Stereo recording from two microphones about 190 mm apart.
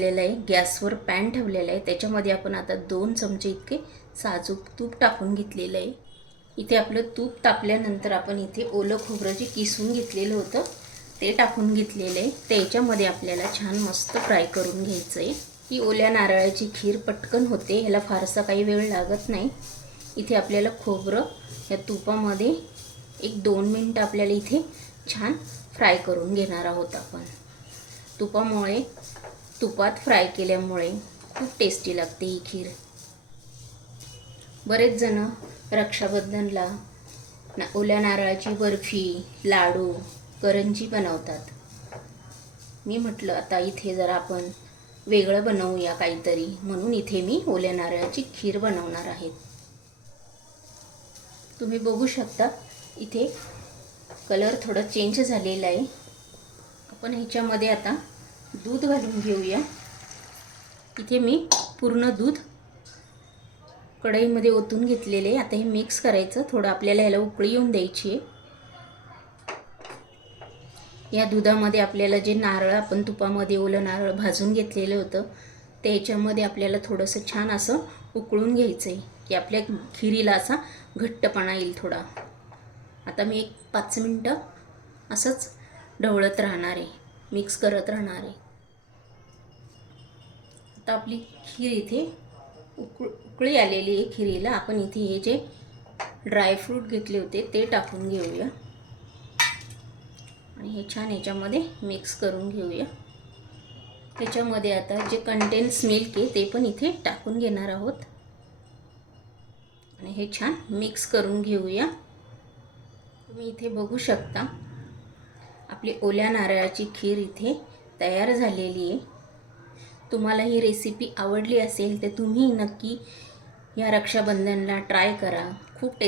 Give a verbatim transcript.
आहे गॅसवर पॅन ठेवलेला आहे, त्याच्यामध्ये आपण आता दोन चमचे इतके साजूक तूप टाकून घेतलेलं आहे। इथे आपलं तूप तापल्यानंतर आपण इथे ओलं खोबरं जे किसून घेतलेलं होतं ते टाकून घेतलेलं आहे, त्याच्यामध्ये आपल्याला छान मस्त फ्राय करून घ्यायचं आहे। ही ओल्या नारळाची खीर पटकन होते, ह्याला फारसा काही वेळ लागत नाही। इथे आपल्याला खोबरं या तुपामध्ये एक दोन मिनिट आपल्याला इथे छान फ्राय करून घेणार आहोत आपण। तुपामुळे तुपात फ्राय केल्यामुळे खूप टेस्टी लागते ही खीर। बरेच जण रक्षाबंधनला ना ओल्या नारळाची बर्फी, लाडू, करंजी बनवतात। मी म्हटलं आता इथे जरा आपण वेगळं बनवूया काहीतरी, म्हणून इथे मी ओल्या नारळाची खीर बनवणार आहे। तुम्ही बघू शकता इथे कलर थोडा चेंज झालेला आहे। आपण ह्याच्यामध्ये आता दूध घालून घेऊया। इथे मी पूर्ण दूध कढईमध्ये ओतून घेतलेले। आता हे मिक्स करायचं, थोडं आपल्याला ह्याला उकळी येऊन द्यायची आहे। या दुधामध्ये आपल्याला जे नारळ आपण तुपामध्ये ओलं नारळ भाजून घेतलेलं होतं त्याच्यामध्ये आपल्याला थोडंसं छान असं उकळून घ्यायचं आहे की आपल्या खिरीला असा घट्टपणा येईल थोडा। आता मी एक पाच मिनटं असंच ढवळत राहणार आहे, मिक्स करत राहणार आहे। आता आपली खीर इथे उकळ उकळी आलेली आहे खिरीला। आपण इथे हे जे ड्रायफ्रूट घेतले होते ते टाकून घेऊया आणि हे छान याच्यामध्ये मिक्स करून घेऊया। त्याच्यामध्ये आता जे कंडेन्स मिल्क आहे ते पण इथे टाकून घेणार आहोत आणि हे छान मिक्स करून घेऊया। तुम्ही इथे बघू शकता आपली ओल्या नारळाची खीर इथे तयार झालेली आहे। तुम्हाला ही रेसिपी आवडली असेल तर तुम्ही नक्की या रक्षाबंधनला ट्राय करा। खूप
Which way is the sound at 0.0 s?
60° right (ahead or behind).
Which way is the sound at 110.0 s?
65° right (ahead or behind).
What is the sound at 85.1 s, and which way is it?
A woman's voice, 60° right (ahead or behind).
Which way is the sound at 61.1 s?
65° right (ahead or behind).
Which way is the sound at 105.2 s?
65° right (ahead or behind).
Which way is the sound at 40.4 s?
45° right (ahead or behind).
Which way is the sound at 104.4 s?
65° right (ahead or behind).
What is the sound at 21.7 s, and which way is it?
A woman's voice, 55° right (ahead or behind).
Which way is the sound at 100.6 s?
65° right (ahead or behind).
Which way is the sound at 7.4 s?
45° right (ahead or behind).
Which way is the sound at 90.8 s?
65° right (ahead or behind).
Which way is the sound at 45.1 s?
50° right (ahead or behind).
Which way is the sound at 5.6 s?
65° right (ahead or behind).